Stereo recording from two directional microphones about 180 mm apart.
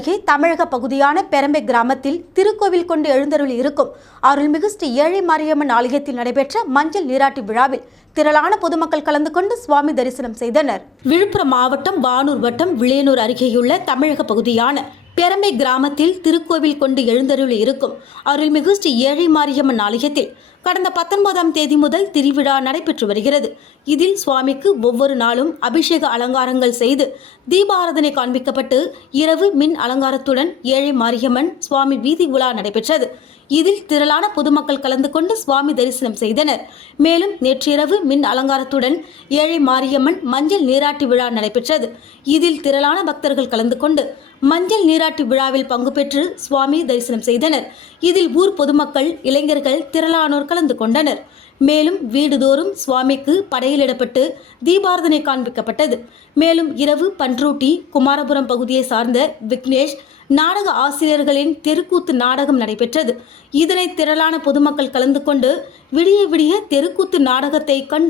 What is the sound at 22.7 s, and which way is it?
A woman's voice, 35° left (ahead or behind).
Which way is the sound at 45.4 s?
30° left (ahead or behind).